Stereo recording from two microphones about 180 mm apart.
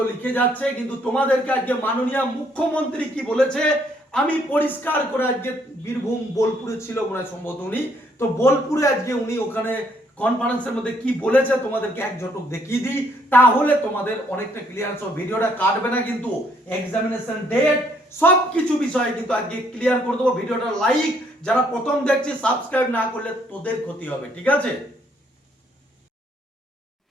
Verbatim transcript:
লিখে যাচ্ছে, কিন্তু তোমাদেরকে আজকে মাননীয় মুখ্যমন্ত্রী কি বলেছে আমি পরিষ্কার করে, আজকে বীরভূম বোলপুরে ছিল মনে সম্ভবত উনি, তো বোলপুরে আজকে উনি ওখানে কনফারেন্সের মধ্যে কি বলেছে তোমাদেরকে এক ঝটক দেখিয়ে দিই, তাহলে তোমাদের অনেকটা ক্লিয়ার। সব ভিডিওটা কাটবে না কিন্তু, এক্সামিনেশন ডেট সবকিছু বিষয়ে কিন্তু আজকে ক্লিয়ার করে দেবো। ভিডিওটা লাইক, যারা প্রথম দেখছি সাবস্ক্রাইব না করলে তোদের ক্ষতি হবে, ঠিক আছে।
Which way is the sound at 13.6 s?
10° left (ahead or behind).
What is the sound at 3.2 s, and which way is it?
A man's voice, 5° left (ahead or behind).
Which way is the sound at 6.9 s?
10° left (ahead or behind).